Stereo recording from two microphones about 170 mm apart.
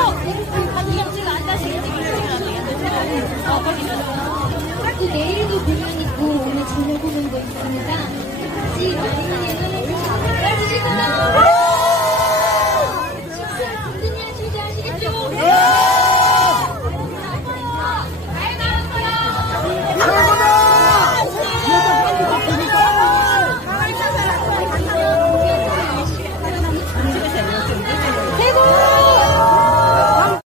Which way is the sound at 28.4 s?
40° left (ahead or behind).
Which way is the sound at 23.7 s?
20° left (ahead or behind).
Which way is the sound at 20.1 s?
20° left (ahead or behind).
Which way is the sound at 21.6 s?
20° left (ahead or behind).